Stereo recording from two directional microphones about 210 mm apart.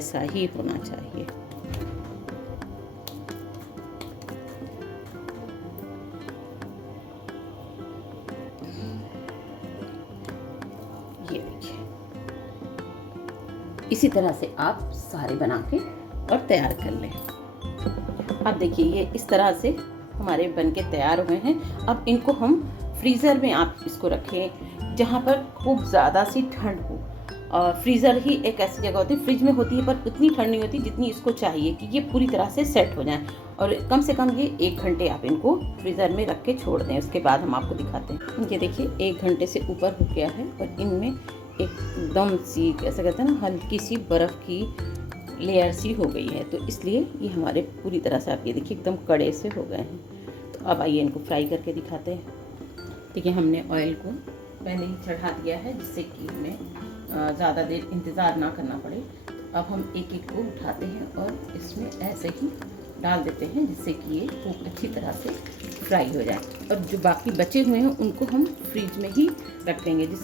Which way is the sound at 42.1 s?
15° left (ahead or behind).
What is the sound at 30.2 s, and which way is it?
Speech, centre (ahead or behind).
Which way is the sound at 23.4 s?
20° right (ahead or behind).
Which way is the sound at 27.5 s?
Centre (ahead or behind).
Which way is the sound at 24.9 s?
Centre (ahead or behind).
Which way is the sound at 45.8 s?
Centre (ahead or behind).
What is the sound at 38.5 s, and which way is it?
Speech, 25° left (ahead or behind).